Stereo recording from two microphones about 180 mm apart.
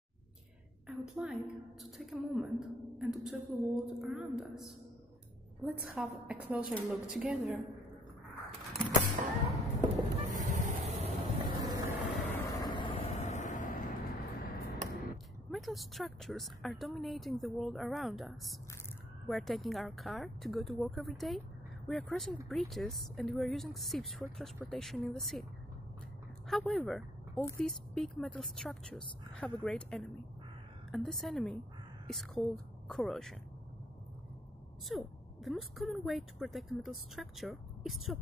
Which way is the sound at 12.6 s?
25° left (ahead or behind).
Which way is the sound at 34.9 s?
Centre (ahead or behind).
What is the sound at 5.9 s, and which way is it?
A woman's voice, 5° right (ahead or behind).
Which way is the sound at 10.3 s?
45° right (ahead or behind).